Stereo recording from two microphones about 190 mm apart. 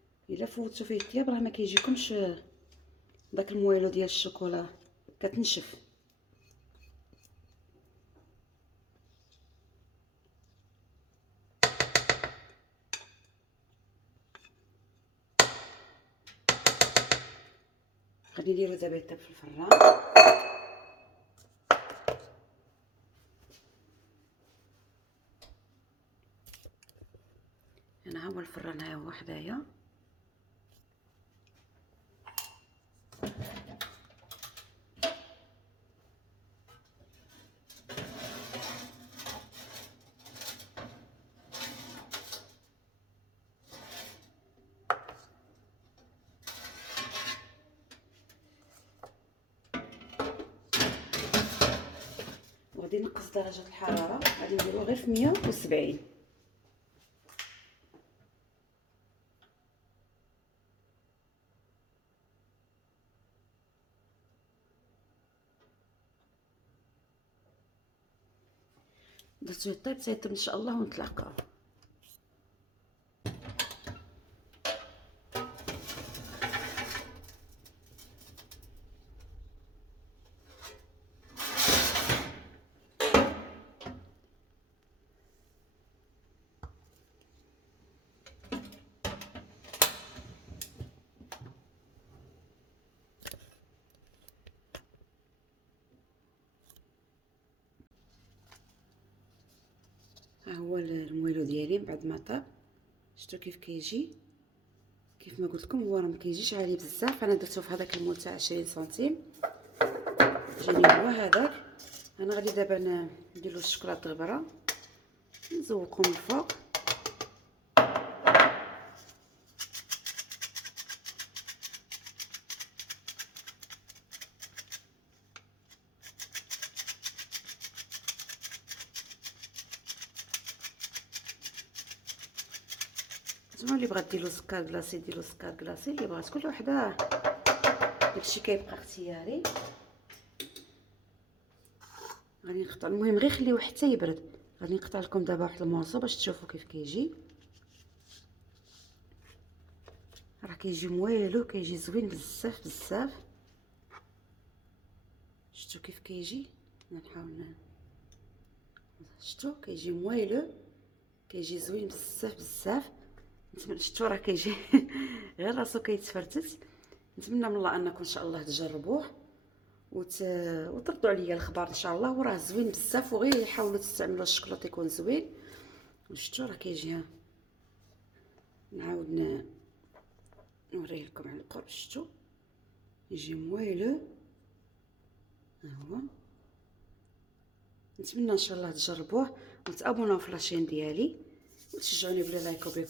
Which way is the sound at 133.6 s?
10° right (ahead or behind).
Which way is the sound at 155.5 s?
30° right (ahead or behind).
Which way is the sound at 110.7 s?
30° right (ahead or behind).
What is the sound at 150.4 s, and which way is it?
Speech, 15° right (ahead or behind).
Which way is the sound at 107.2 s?
20° right (ahead or behind).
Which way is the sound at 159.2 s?
25° right (ahead or behind).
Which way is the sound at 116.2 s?
20° left (ahead or behind).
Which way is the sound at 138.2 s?
15° right (ahead or behind).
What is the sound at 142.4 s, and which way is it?
Speech, 20° right (ahead or behind).